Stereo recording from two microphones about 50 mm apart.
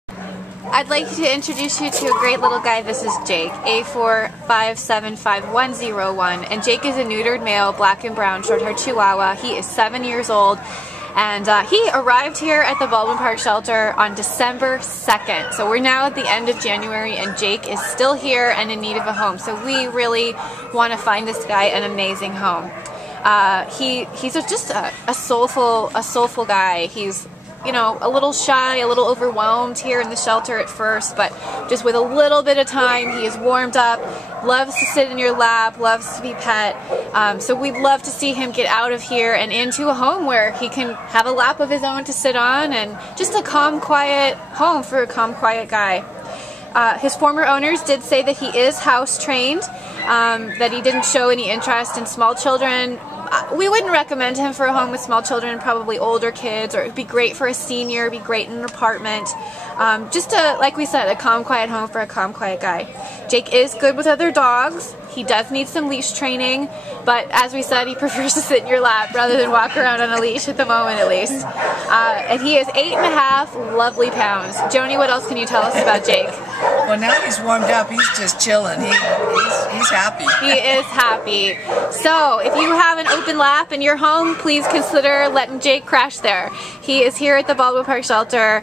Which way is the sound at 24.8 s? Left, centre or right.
Centre.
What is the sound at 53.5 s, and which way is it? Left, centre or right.
A woman's voice, centre.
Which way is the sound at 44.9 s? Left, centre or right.
Left.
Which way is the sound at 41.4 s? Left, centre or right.
Left.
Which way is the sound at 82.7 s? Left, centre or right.
Centre.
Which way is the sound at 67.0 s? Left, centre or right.
Centre.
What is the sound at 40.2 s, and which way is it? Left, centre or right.
A woman's voice, left.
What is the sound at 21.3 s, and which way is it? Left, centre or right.
A woman's voice, centre.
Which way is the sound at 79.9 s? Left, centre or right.
Centre.